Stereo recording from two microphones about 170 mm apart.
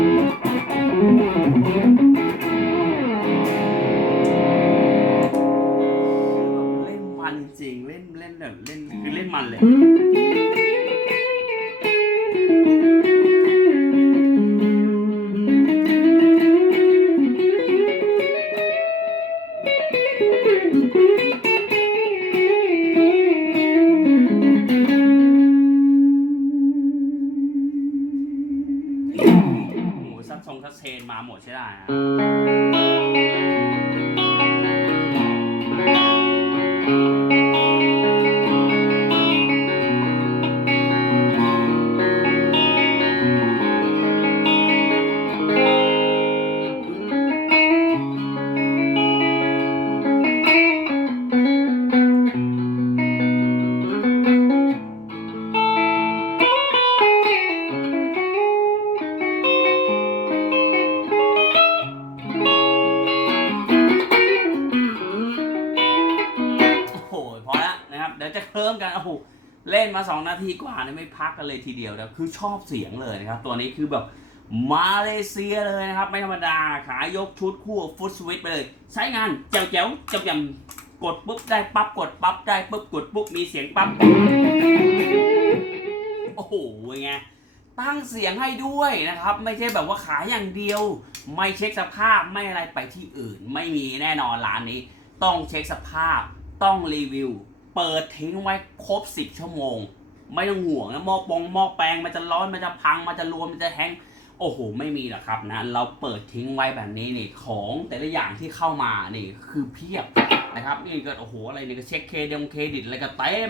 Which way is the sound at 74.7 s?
20° right (ahead or behind).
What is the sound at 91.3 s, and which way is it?
Speech, 15° right (ahead or behind).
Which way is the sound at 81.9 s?
20° right (ahead or behind).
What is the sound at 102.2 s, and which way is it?
Speech, 15° right (ahead or behind).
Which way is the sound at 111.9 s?
25° right (ahead or behind).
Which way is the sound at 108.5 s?
25° right (ahead or behind).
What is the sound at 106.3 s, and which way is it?
Speech, 15° right (ahead or behind).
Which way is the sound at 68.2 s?
15° right (ahead or behind).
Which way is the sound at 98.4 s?
15° right (ahead or behind).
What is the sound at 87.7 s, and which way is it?
A woman's voice, 15° right (ahead or behind).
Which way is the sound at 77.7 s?
15° right (ahead or behind).